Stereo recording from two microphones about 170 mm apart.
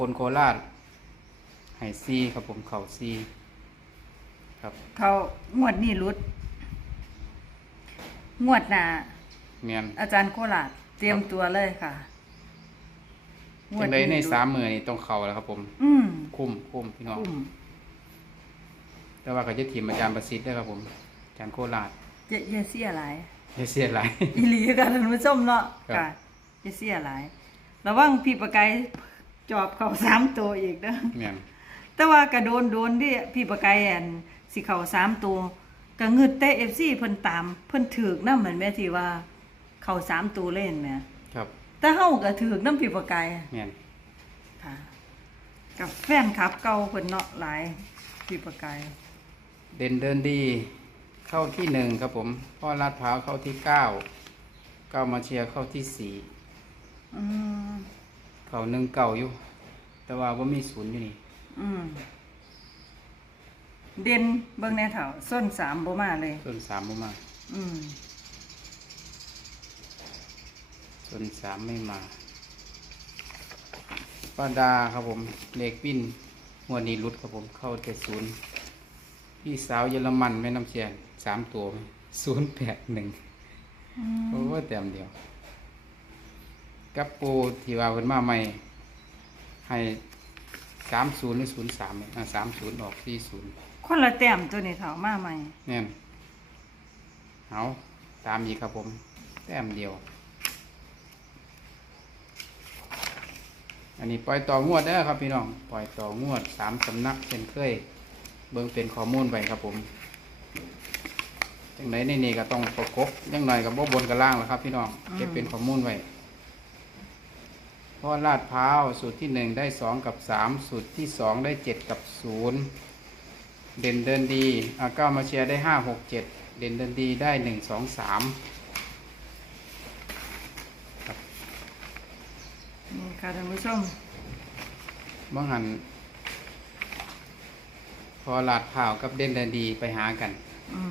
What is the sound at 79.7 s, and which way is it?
A man's voice, 10° right (ahead or behind).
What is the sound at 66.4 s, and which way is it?
Speech, 10° right (ahead or behind).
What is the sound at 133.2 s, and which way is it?
Speech, centre (ahead or behind).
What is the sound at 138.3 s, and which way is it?
Speech, 10° right (ahead or behind).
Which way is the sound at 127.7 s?
20° right (ahead or behind).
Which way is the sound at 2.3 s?
20° right (ahead or behind).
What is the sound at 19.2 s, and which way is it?
A man's voice, 10° right (ahead or behind).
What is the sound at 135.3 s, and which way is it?
Speech, 20° right (ahead or behind).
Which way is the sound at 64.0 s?
15° left (ahead or behind).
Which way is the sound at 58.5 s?
10° right (ahead or behind).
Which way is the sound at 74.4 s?
10° right (ahead or behind).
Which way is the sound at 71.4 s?
20° right (ahead or behind).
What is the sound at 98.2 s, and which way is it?
Speech, 10° right (ahead or behind).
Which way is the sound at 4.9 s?
10° left (ahead or behind).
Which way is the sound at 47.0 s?
5° left (ahead or behind).